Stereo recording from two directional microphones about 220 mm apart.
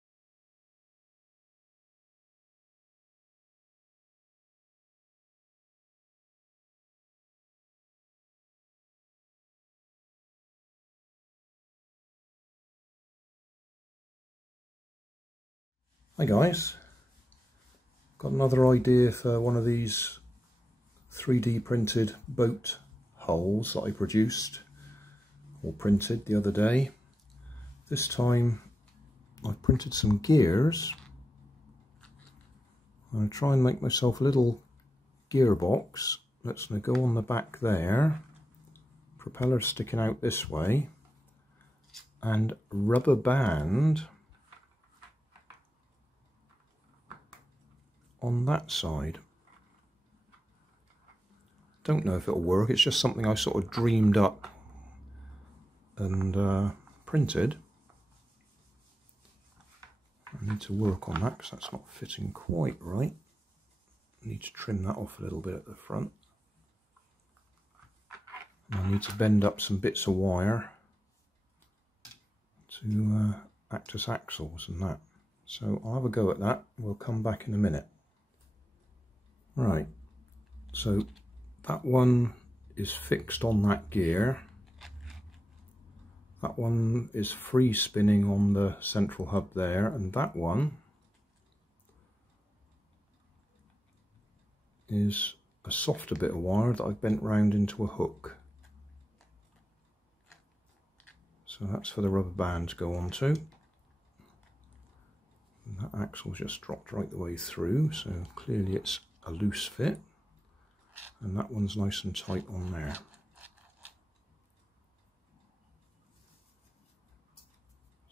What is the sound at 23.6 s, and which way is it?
Speech, 10° left (ahead or behind).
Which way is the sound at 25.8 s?
10° left (ahead or behind).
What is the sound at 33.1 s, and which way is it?
Speech, 15° left (ahead or behind).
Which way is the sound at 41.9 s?
5° left (ahead or behind).